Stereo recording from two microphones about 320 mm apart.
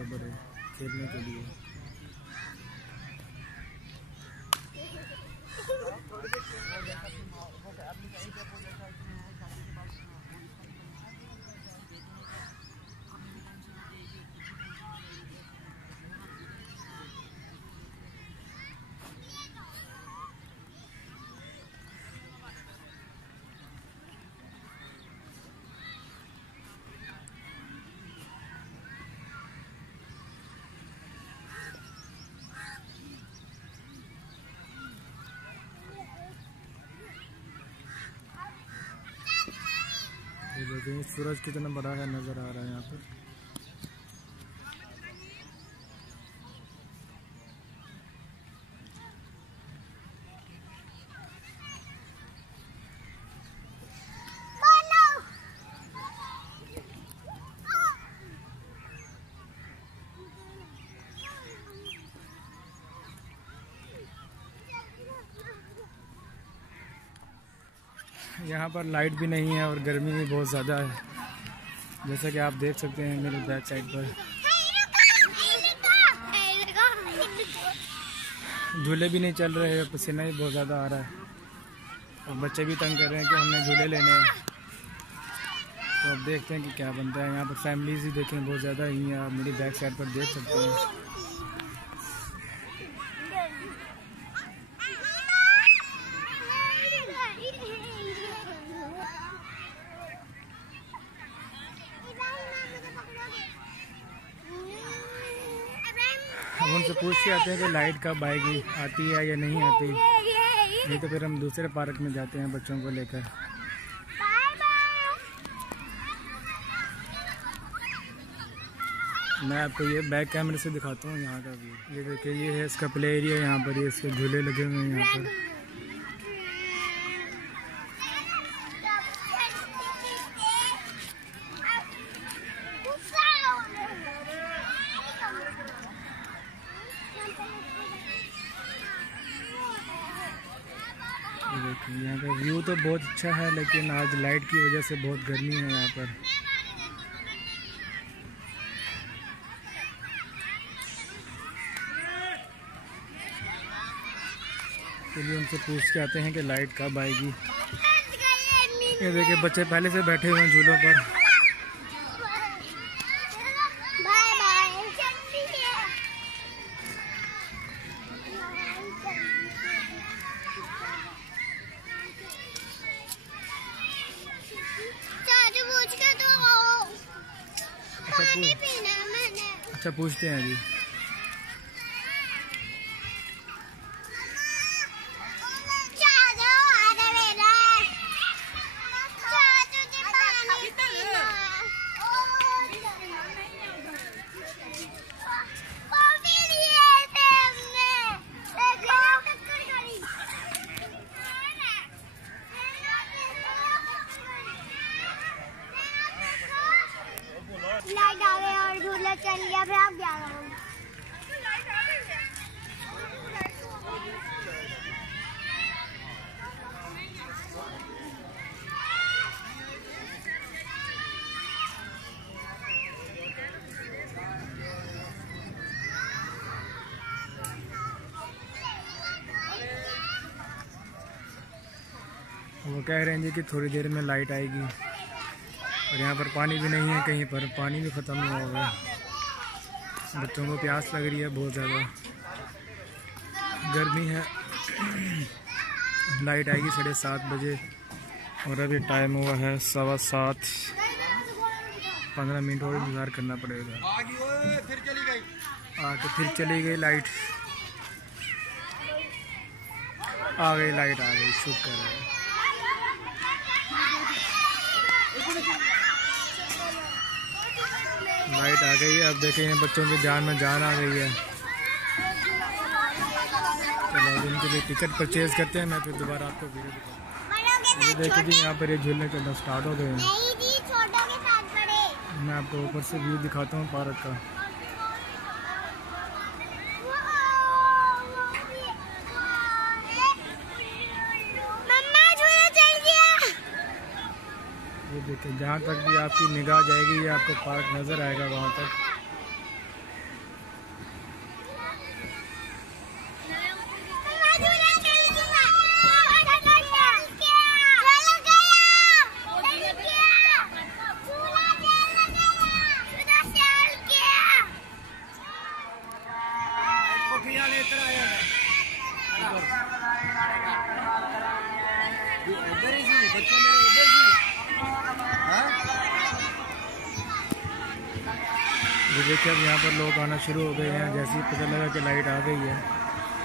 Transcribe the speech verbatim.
बड़े खेलने के लिए। देखिए सूरज कितना बड़ा है नज़र आ रहा है यहाँ पर। यहाँ पर लाइट भी नहीं है और गर्मी भी बहुत ज़्यादा है, जैसा कि आप देख सकते हैं मेरे बैक साइड पर। झूले भी नहीं चल रहे हैं, पसीना भी बहुत ज़्यादा आ रहा है और बच्चे भी तंग कर रहे हैं कि हमने झूले लेने हैं। तो अब देखते हैं कि क्या बनता है। यहाँ पर फैमिलीज भी देखें बहुत ज़्यादा ही हैं, आप मेरी बैक साइड पर देख सकते हैं। अब उनसे पूछते आते हैं कि लाइट कब आएगी, आती है या नहीं आती, नहीं तो फिर हम दूसरे पार्क में जाते हैं बच्चों को लेकर। मैं आपको ये बैक कैमरे से दिखाता हूँ यहाँ का व्यू। ये देखिए, ये है इसका प्ले एरिया। यहाँ पर ये इसके झूले लगे हुए हैं यहाँ पर। देखिए यहाँ का व्यू तो बहुत अच्छा है, लेकिन आज लाइट की वजह से बहुत गर्मी है यहाँ पर। चलिए उनसे पूछ के आते हैं कि लाइट कब आएगी। ये देखिए बच्चे पहले से बैठे हुए हैं झूलों पर। अच्छा पूछते हैं जी। लाइट आ गई और झूला चल गया, फिर आप जा रहा हूँ। वो कह रहे हैं जी कि थोड़ी देर में लाइट आएगी और यहाँ पर पानी भी नहीं है, कहीं पर पानी भी ख़त्म नहीं हो गया। बच्चों को प्यास लग रही है बहुत ज़्यादा, गर्मी है। लाइट आएगी साढ़े सात बजे और अभी टाइम हुआ है सवा सात। पंद्रह मिनट और इंतज़ार करना पड़ेगा। फिर चली गई आके फिर चली गई लाइट। आ गई लाइट, आ गई, शुक्र है। लाइट आ गई है। अब देखें बच्चों की जान में जान आ गई है। चलो अब इनके लिए टिकट परचेज करते हैं, मैं फिर दोबारा आपको वीडियो दिखाऊंगा। ये देखिए जी यहाँ पर ये झूलने चलना स्टार्ट हो गए हैं। मैं आपको ऊपर से व्यू दिखाता हूँ पार्क का। ये देखिए जहाँ तक भी आपकी निगाह जाएगी ये आपको पार्क नज़र आएगा वहाँ तक। देखिए अब यहाँ पर लोग आना शुरू हो गए हैं। जैसे ही पता लगा कि लाइट आ गई है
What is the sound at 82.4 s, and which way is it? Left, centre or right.
A child's voice, centre.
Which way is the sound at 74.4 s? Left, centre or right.
Right.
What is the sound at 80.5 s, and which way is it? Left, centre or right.
Speech, right.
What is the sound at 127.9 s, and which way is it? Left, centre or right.
Children playing, centre.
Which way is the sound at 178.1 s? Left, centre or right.
Left.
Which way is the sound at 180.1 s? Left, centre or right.
Centre.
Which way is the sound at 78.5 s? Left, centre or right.
Centre.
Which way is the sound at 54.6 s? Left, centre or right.
Centre.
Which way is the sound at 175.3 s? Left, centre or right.
Left.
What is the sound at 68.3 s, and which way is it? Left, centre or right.
Speech, centre.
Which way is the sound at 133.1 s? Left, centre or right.
Centre.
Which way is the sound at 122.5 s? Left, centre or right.
Centre.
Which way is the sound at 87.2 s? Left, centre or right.
Right.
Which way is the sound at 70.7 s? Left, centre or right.
Centre.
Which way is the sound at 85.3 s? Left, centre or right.
Centre.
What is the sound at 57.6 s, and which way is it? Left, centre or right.
Children playing, centre.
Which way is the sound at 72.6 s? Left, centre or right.
Right.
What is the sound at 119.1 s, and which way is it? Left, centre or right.
Speech, centre.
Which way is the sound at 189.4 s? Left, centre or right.
Left.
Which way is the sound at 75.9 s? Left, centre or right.
Centre.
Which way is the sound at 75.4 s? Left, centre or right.
Right.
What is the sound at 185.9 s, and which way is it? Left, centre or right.
Children playing, left.